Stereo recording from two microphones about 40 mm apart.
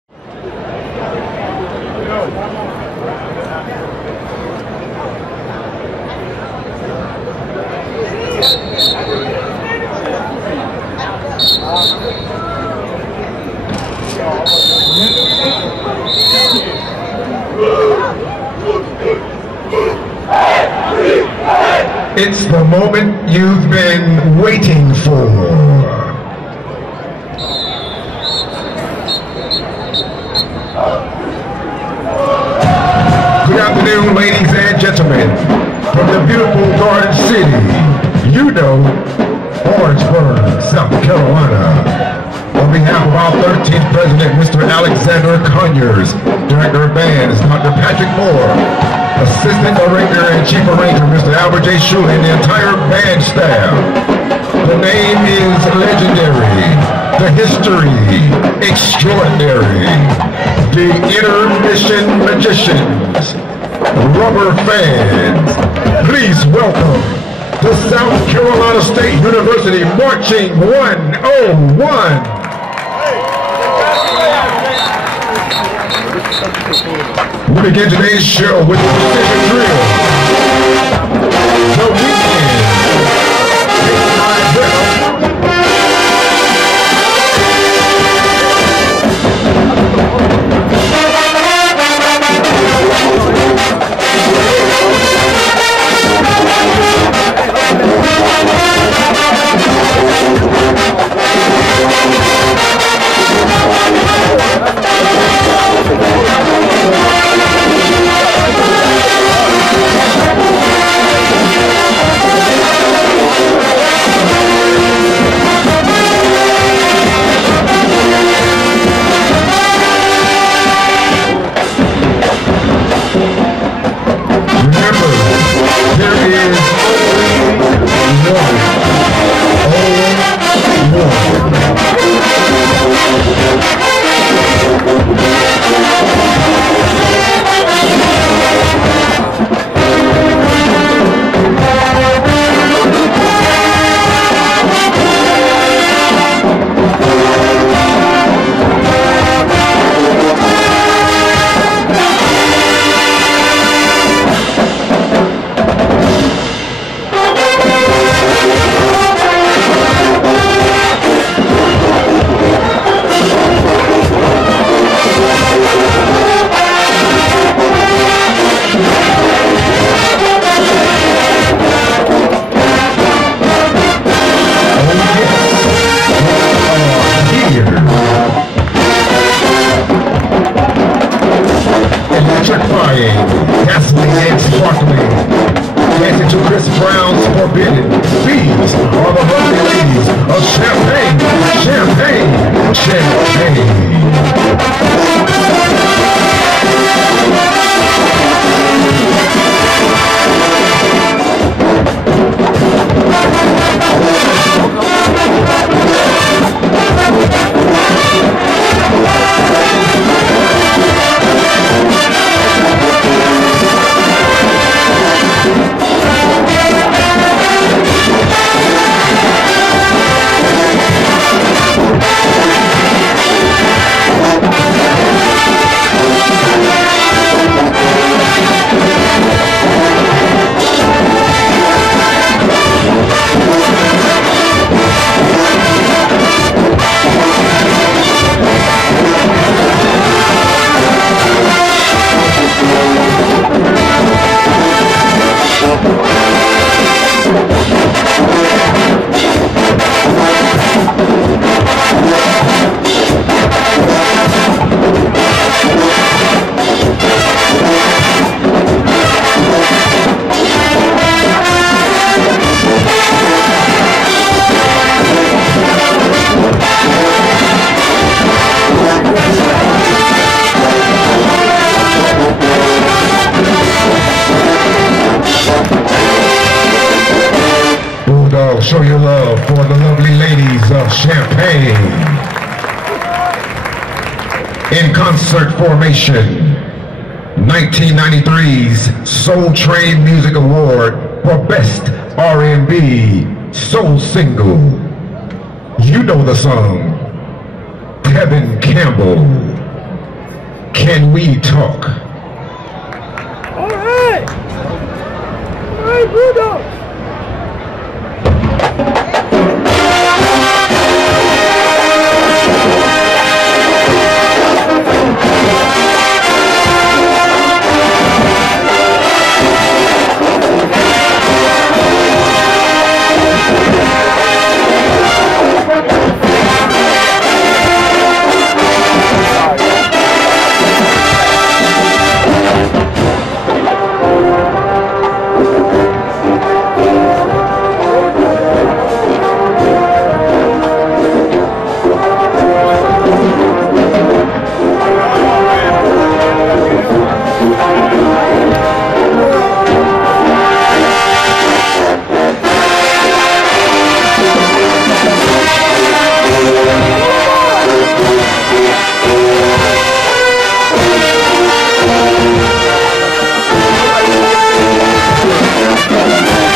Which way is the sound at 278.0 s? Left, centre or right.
Left.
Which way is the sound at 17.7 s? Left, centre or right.
Centre.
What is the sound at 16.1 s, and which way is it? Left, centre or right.
Basketball bounce, centre.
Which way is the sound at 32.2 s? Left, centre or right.
Centre.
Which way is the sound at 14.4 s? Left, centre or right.
Centre.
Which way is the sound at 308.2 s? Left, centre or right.
Centre.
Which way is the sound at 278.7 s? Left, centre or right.
Left.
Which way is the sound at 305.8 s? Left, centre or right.
Left.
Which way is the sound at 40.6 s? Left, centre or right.
Left.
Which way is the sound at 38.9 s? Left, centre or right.
Centre.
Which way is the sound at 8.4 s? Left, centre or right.
Centre.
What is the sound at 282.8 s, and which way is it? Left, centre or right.
Applause, left.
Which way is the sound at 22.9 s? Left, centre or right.
Left.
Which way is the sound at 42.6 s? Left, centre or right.
Left.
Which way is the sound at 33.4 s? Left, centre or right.
Left.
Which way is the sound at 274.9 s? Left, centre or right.
Centre.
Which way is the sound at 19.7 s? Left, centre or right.
Centre.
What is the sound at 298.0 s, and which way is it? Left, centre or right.
Beatboxing, left.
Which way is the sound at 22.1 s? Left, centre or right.
Left.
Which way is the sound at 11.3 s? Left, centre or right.
Centre.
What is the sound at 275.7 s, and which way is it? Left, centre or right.
Brass instrument, centre.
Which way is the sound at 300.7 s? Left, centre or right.
Left.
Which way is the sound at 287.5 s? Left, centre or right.
Left.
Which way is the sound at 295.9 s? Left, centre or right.
Left.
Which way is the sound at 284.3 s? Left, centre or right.
Left.